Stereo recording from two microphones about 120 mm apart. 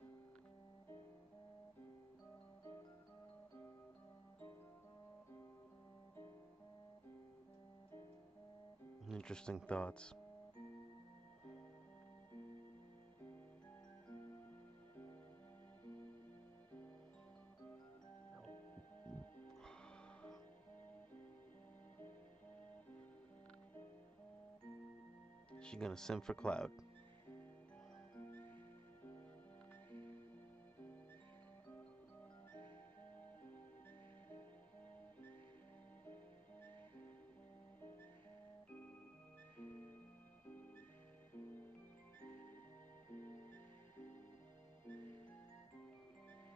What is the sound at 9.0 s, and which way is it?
Speech, 5° left (ahead or behind).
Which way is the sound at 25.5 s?
5° left (ahead or behind).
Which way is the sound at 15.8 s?
15° left (ahead or behind).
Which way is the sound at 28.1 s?
20° left (ahead or behind).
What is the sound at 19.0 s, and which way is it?
Music, 10° left (ahead or behind).